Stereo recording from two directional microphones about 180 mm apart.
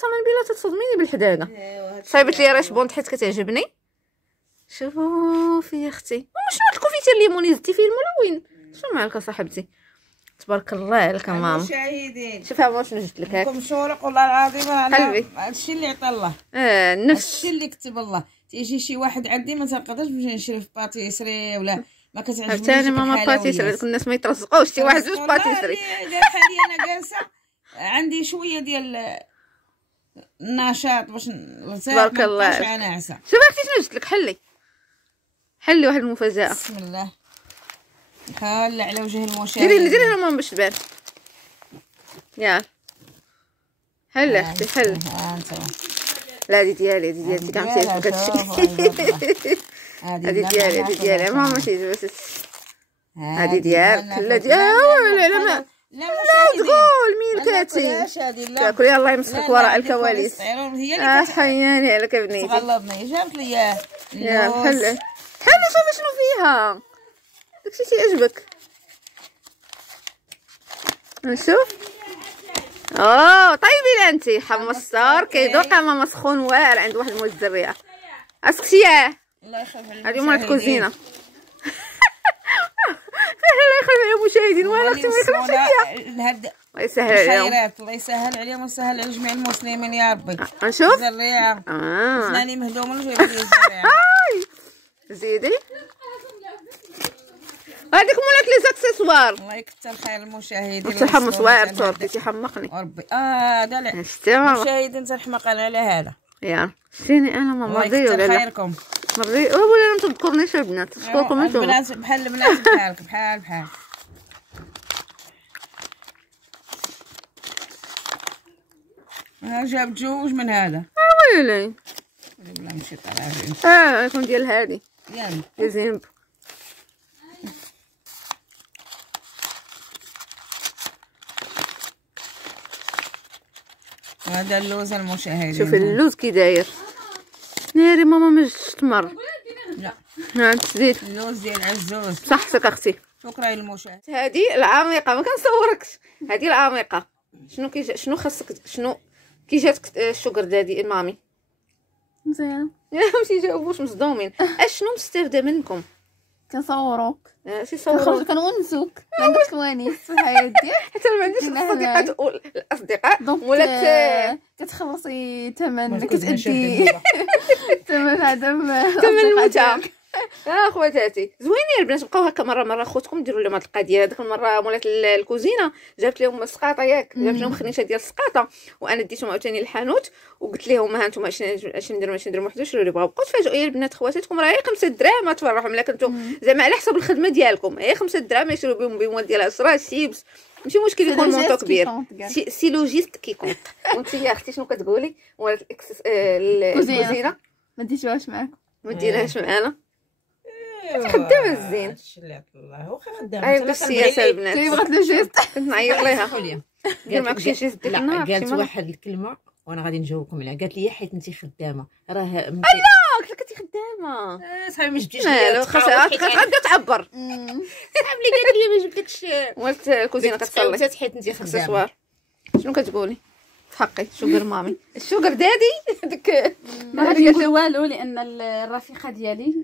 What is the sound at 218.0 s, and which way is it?
Speech, 40° left (ahead or behind).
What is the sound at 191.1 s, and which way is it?
Speech, 15° left (ahead or behind).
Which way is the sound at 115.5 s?
20° right (ahead or behind).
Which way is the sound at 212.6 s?
5° left (ahead or behind).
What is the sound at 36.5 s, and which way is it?
Speech, 15° right (ahead or behind).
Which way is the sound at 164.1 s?
20° left (ahead or behind).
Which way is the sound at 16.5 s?
Centre (ahead or behind).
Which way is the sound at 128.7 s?
30° right (ahead or behind).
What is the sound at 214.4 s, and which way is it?
Speech, 55° left (ahead or behind).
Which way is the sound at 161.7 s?
10° right (ahead or behind).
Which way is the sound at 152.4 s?
20° left (ahead or behind).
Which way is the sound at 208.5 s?
45° left (ahead or behind).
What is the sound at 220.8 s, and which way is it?
Speech, 40° left (ahead or behind).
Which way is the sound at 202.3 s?
35° left (ahead or behind).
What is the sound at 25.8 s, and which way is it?
Speech, 35° right (ahead or behind).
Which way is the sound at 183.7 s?
Centre (ahead or behind).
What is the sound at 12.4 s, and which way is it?
A woman's voice, 10° right (ahead or behind).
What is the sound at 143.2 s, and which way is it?
Speech, 35° right (ahead or behind).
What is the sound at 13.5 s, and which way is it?
Speech, 25° right (ahead or behind).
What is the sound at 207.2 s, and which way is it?
A woman's voice, 10° left (ahead or behind).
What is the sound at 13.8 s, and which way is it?
A woman's voice, 10° right (ahead or behind).